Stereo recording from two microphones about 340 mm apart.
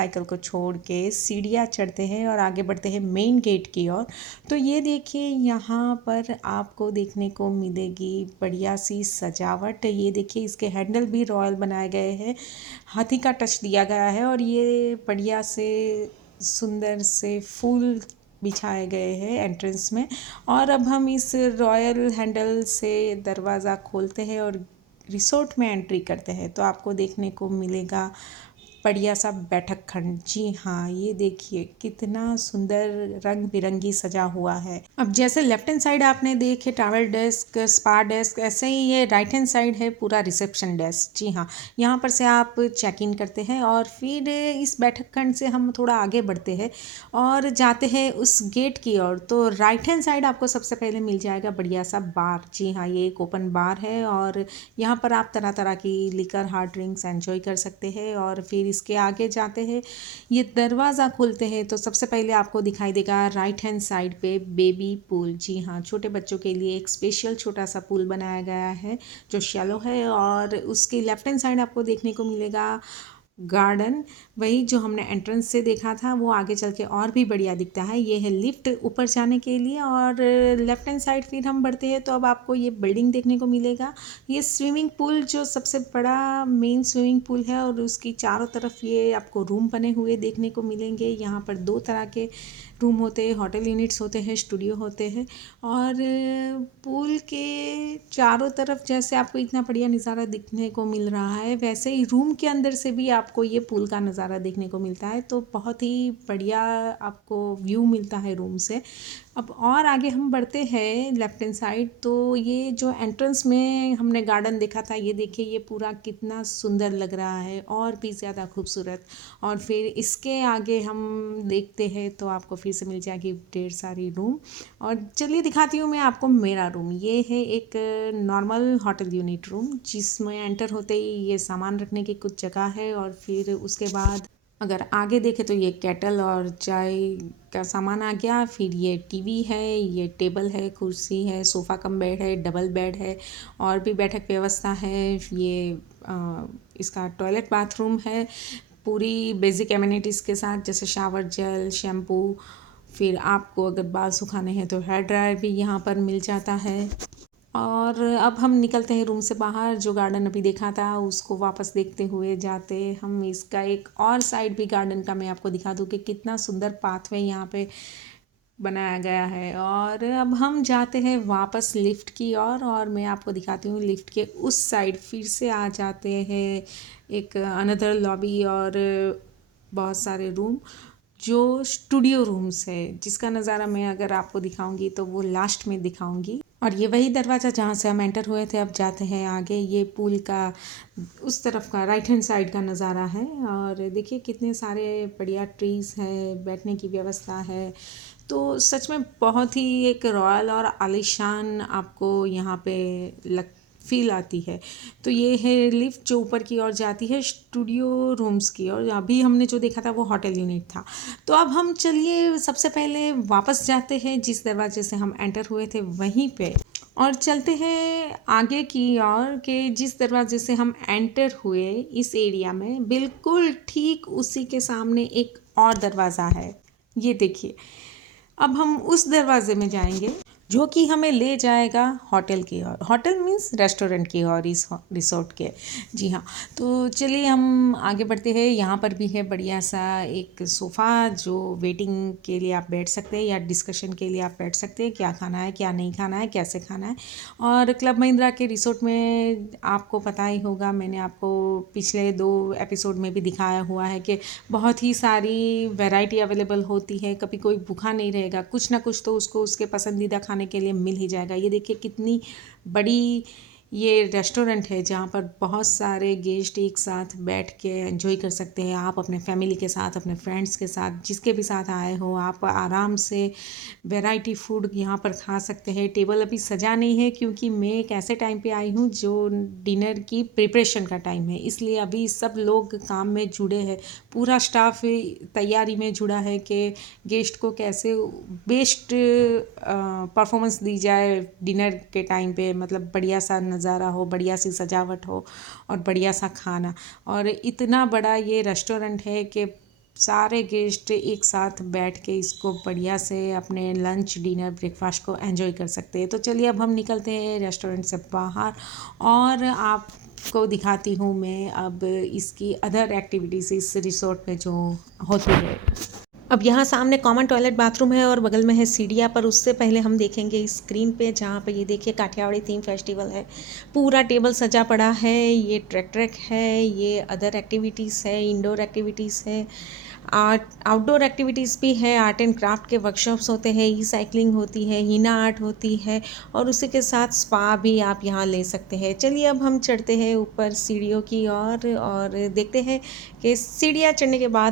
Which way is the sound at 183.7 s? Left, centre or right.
Left.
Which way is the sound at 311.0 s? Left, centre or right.
Left.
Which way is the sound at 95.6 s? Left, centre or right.
Left.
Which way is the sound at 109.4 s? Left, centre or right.
Left.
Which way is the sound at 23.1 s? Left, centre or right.
Left.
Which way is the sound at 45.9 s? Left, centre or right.
Left.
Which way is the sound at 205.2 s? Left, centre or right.
Left.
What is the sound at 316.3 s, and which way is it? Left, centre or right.
A woman's voice, left.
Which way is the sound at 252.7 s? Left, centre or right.
Left.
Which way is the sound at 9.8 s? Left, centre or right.
Left.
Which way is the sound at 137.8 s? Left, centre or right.
Left.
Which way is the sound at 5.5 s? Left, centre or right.
Left.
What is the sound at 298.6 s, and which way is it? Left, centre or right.
A woman's voice, left.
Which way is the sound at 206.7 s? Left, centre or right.
Left.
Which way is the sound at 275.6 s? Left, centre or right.
Left.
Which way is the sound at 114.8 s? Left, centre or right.
Left.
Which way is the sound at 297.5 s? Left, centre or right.
Left.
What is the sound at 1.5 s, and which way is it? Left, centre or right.
Speech, left.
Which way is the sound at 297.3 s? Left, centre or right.
Left.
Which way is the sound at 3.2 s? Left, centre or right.
Left.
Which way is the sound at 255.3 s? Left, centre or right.
Left.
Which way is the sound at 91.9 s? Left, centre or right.
Left.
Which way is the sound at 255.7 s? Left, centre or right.
Left.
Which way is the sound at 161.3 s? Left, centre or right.
Left.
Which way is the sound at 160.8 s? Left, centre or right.
Left.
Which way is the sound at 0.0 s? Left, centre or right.
Left.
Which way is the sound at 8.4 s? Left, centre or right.
Left.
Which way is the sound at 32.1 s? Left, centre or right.
Left.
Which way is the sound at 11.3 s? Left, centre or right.
Left.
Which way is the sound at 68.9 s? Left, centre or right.
Left.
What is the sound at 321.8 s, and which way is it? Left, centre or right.
A woman's voice, left.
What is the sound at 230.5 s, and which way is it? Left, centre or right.
A woman's voice, left.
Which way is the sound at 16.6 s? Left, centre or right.
Left.